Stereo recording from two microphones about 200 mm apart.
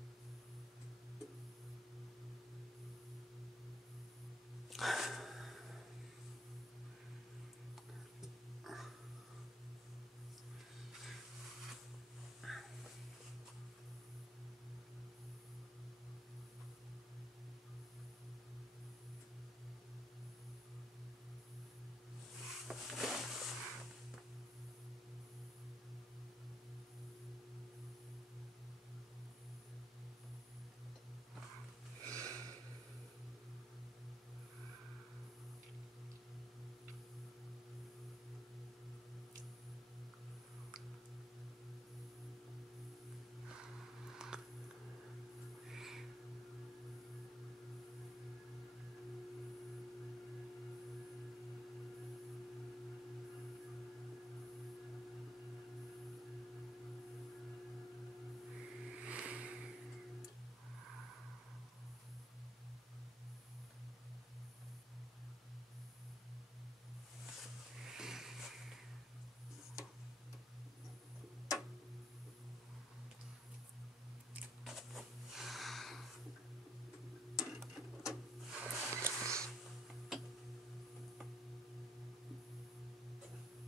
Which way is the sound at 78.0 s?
5° right (ahead or behind).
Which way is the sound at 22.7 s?
Centre (ahead or behind).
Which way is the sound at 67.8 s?
Centre (ahead or behind).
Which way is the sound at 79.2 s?
5° left (ahead or behind).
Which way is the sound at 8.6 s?
Centre (ahead or behind).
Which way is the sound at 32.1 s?
15° right (ahead or behind).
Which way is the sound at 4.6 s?
Centre (ahead or behind).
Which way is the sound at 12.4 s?
Centre (ahead or behind).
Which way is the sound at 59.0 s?
5° right (ahead or behind).